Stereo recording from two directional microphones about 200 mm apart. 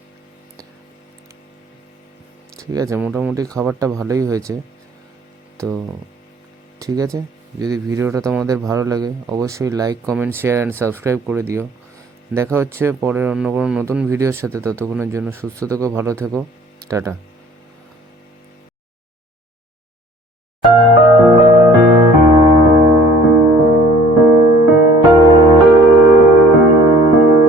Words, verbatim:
ঠিক আছে, মোটামুটি খাবারটা ভালোই হয়েছে। তো ঠিক আছে, যদি ভিডিওটা তোমাদের ভালো লাগে অবশ্যই like, comment, share and subscribe করে দিও। দেখা হচ্ছে পরের অন্য কোনো নতুন ভিডিওর সাথে। ততক্ষণের জন্য সুস্থ থেকো, ভালো থেকো, টাটা।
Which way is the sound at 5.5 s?
15° right (ahead or behind).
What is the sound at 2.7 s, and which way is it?
Speech, 15° right (ahead or behind).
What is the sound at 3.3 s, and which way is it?
Speech, 15° right (ahead or behind).